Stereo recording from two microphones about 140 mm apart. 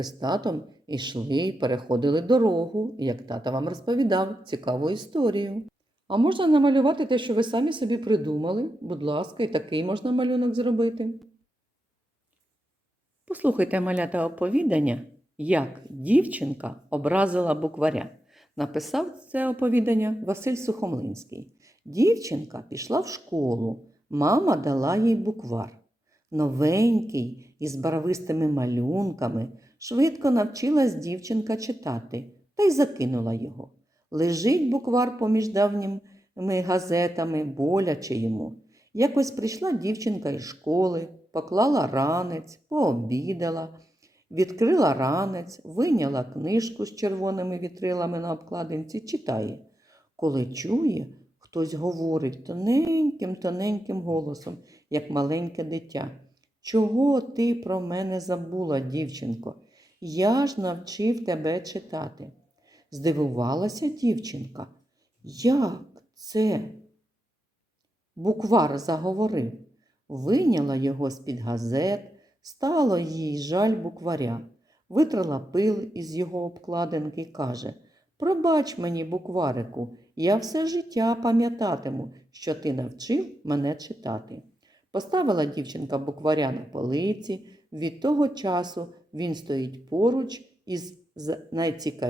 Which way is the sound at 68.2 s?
25° right (ahead or behind).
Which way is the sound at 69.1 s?
25° right (ahead or behind).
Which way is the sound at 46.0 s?
25° right (ahead or behind).